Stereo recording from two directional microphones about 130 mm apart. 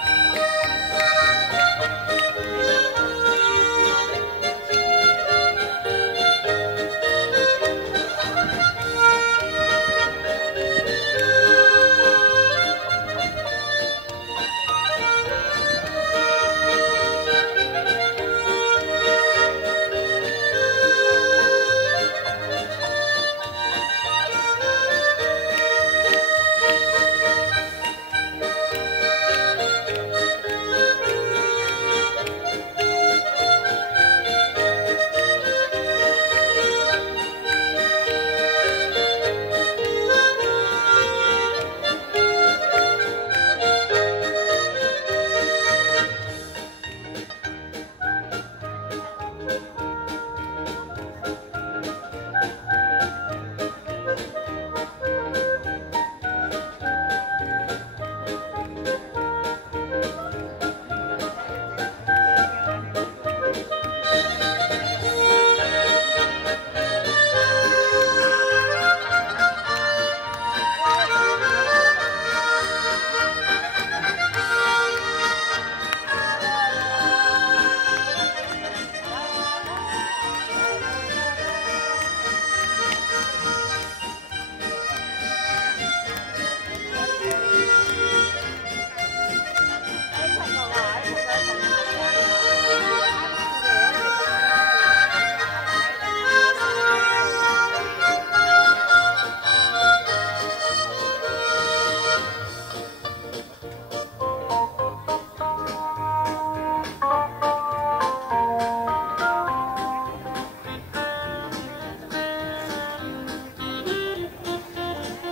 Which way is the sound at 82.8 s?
90° right.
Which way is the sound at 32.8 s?
45° left (ahead or behind).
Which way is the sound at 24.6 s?
45° left (ahead or behind).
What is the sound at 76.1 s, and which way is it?
Music, 20° right (ahead or behind).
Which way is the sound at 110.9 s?
20° right (ahead or behind).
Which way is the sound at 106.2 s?
15° left (ahead or behind).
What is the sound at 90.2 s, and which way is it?
Music, 65° right (ahead or behind).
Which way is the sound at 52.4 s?
45° left (ahead or behind).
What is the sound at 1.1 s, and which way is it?
Music, 45° left (ahead or behind).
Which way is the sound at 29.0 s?
45° left (ahead or behind).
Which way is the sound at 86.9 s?
85° right.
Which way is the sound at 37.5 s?
45° left (ahead or behind).